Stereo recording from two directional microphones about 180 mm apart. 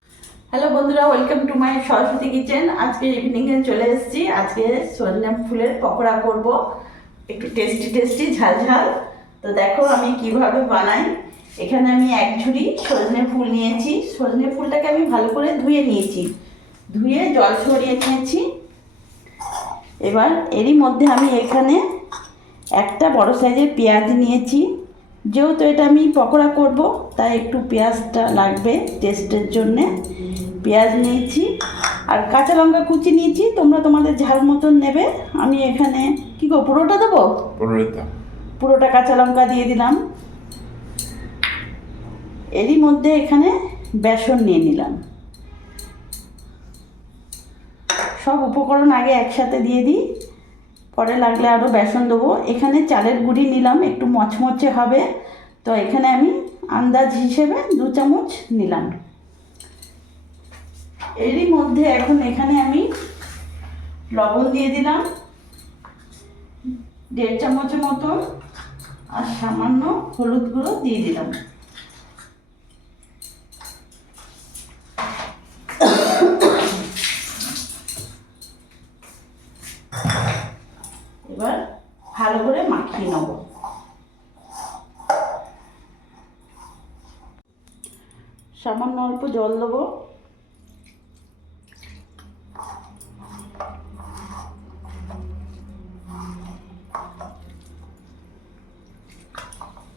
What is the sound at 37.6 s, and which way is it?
A man's voice, 5° right (ahead or behind).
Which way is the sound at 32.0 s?
25° left (ahead or behind).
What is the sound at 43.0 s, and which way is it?
A woman's voice, 25° left (ahead or behind).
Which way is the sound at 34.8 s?
35° left (ahead or behind).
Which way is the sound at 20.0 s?
30° left (ahead or behind).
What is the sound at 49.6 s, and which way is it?
A woman's voice, 20° left (ahead or behind).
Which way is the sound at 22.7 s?
35° left (ahead or behind).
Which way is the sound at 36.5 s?
35° left (ahead or behind).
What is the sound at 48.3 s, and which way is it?
Speech, 15° left (ahead or behind).